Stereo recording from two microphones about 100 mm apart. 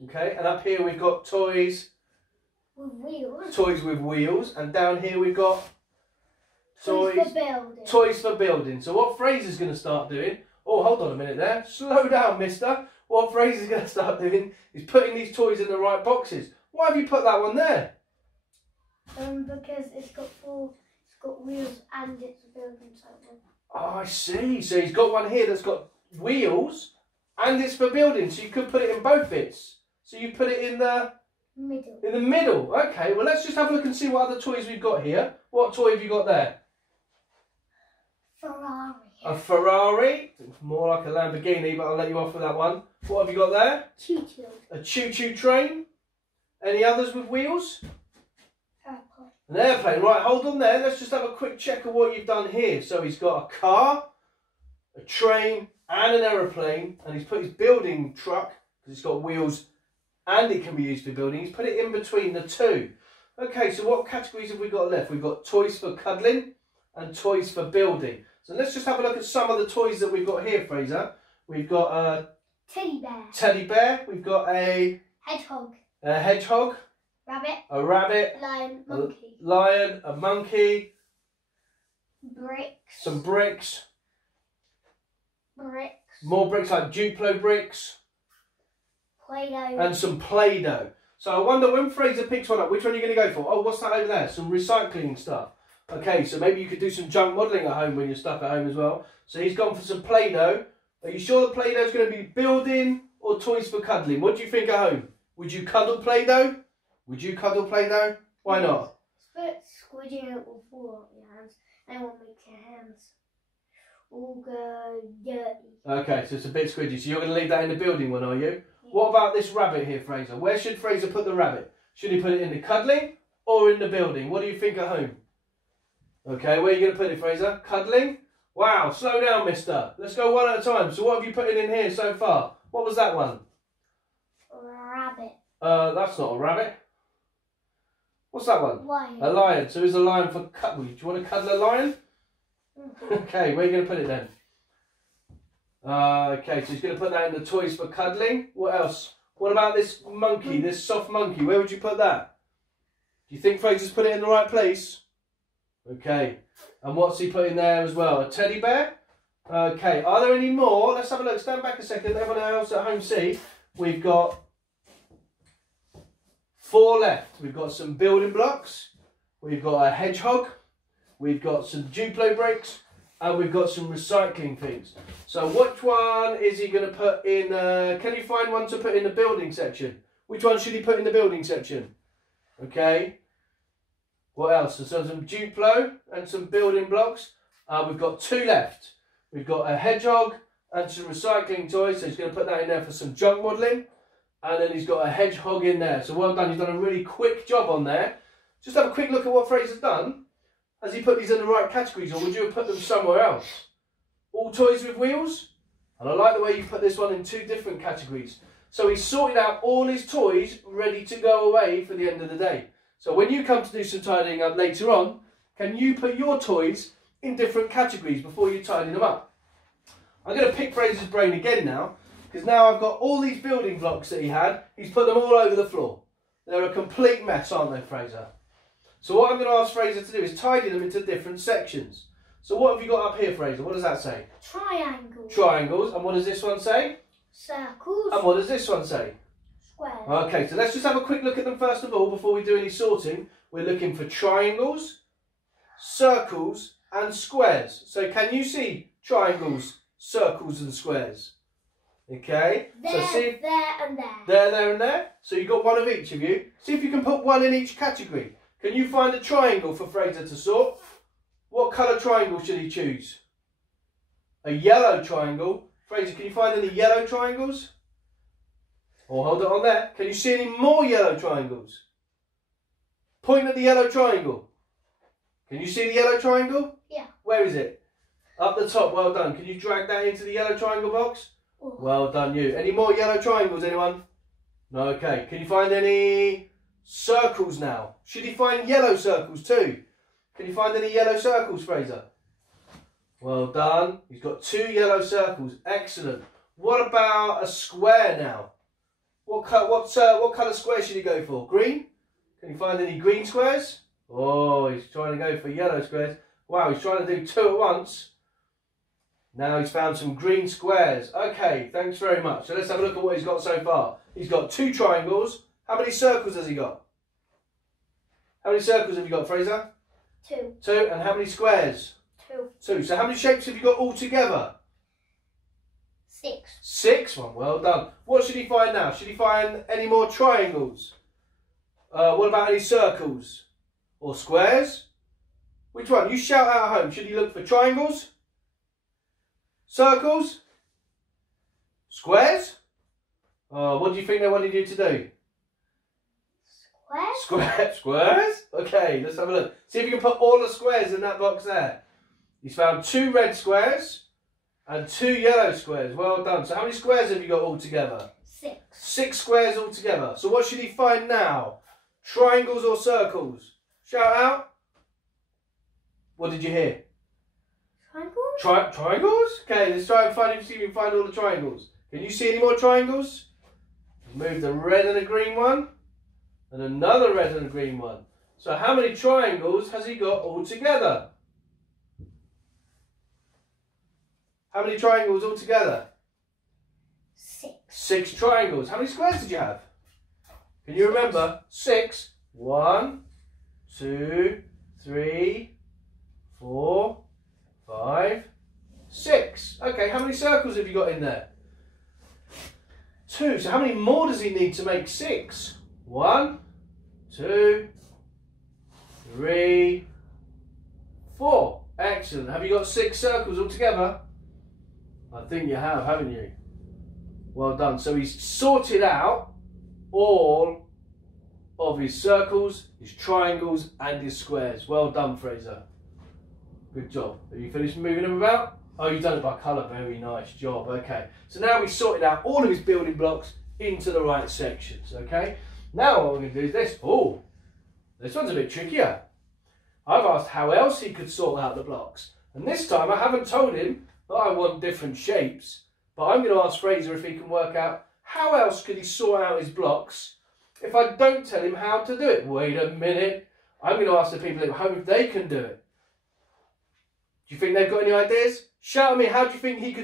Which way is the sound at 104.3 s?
20° left (ahead or behind).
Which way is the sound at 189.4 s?
5° left (ahead or behind).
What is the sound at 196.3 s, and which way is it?
A man's voice, 15° left (ahead or behind).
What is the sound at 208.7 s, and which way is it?
Speech, 20° left (ahead or behind).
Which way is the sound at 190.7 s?
20° left (ahead or behind).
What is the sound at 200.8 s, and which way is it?
A man's voice, 30° left (ahead or behind).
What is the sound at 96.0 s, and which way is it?
Speech, 25° left (ahead or behind).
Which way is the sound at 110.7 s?
5° right (ahead or behind).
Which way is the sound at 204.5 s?
25° left (ahead or behind).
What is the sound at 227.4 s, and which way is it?
A man's voice, 15° left (ahead or behind).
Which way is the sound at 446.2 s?
25° left (ahead or behind).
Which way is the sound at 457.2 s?
25° left (ahead or behind).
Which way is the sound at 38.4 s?
5° left (ahead or behind).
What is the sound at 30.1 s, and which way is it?
Speech, 20° left (ahead or behind).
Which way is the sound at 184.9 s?
25° left (ahead or behind).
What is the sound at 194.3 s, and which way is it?
A man's voice, 20° left (ahead or behind).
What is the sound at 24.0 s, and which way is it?
Speech, 15° left (ahead or behind).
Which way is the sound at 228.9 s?
20° left (ahead or behind).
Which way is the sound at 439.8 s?
20° left (ahead or behind).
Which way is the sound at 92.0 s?
20° left (ahead or behind).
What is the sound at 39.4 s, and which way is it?
Speech, 20° left (ahead or behind).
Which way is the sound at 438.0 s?
20° left (ahead or behind).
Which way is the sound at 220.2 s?
10° left (ahead or behind).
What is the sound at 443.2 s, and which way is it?
Speech, 20° left (ahead or behind).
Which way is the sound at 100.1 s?
20° left (ahead or behind).